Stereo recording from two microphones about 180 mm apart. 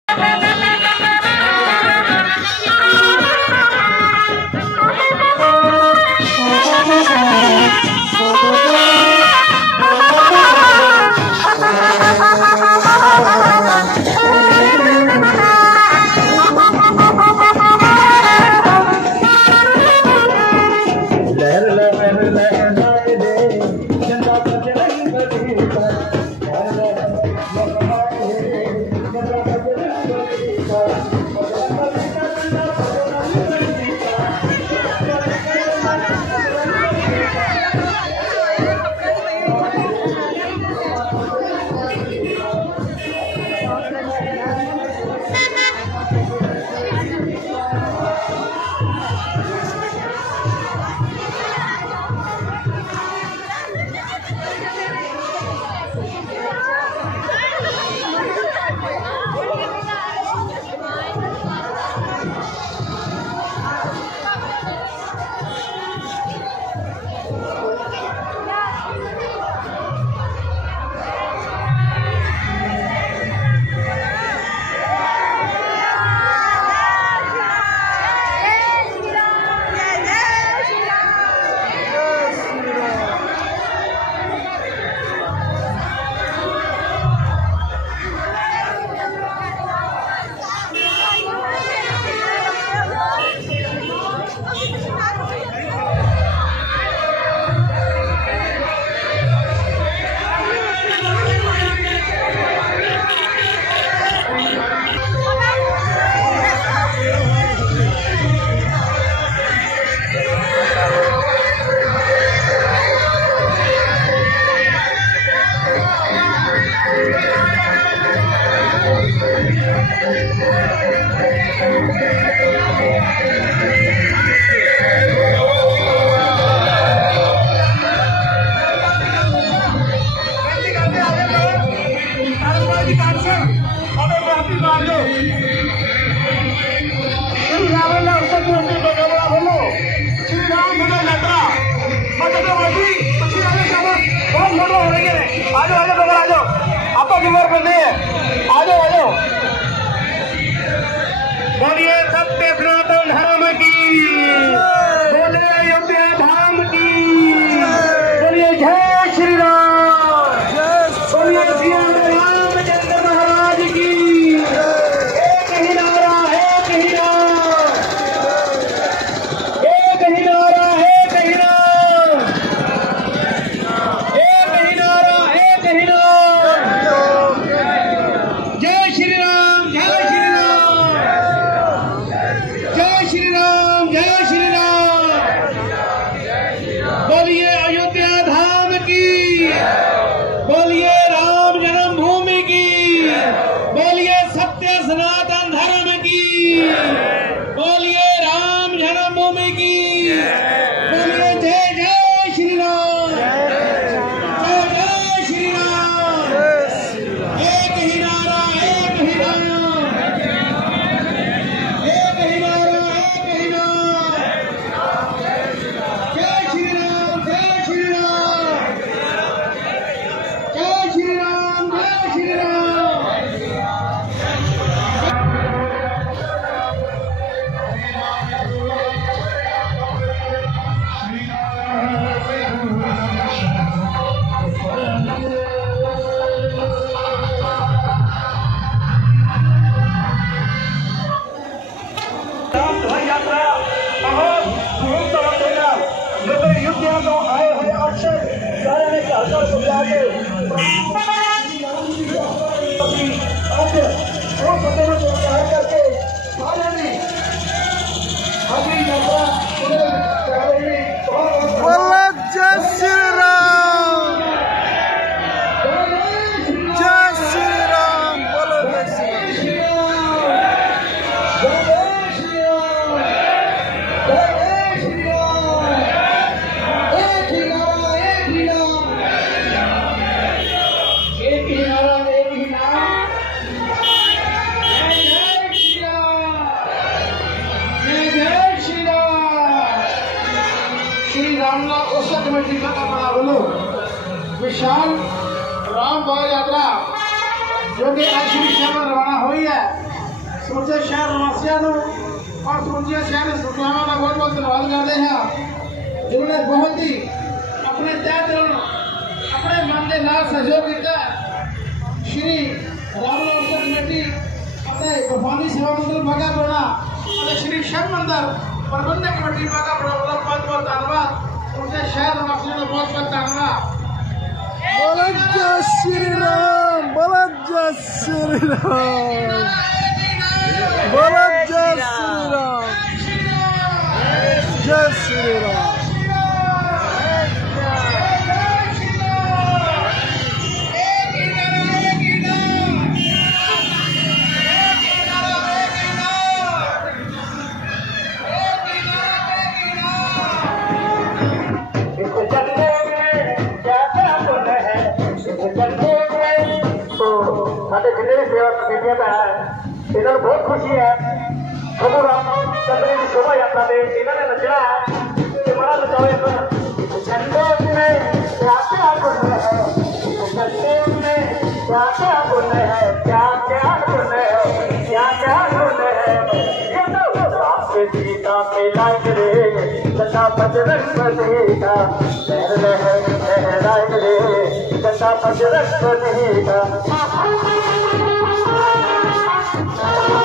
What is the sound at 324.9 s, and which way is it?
Music, 20° left (ahead or behind).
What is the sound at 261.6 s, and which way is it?
Music, 5° right (ahead or behind).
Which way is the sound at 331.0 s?
5° left (ahead or behind).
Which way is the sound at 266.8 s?
5° left (ahead or behind).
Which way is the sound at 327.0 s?
15° left (ahead or behind).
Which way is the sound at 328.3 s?
10° left (ahead or behind).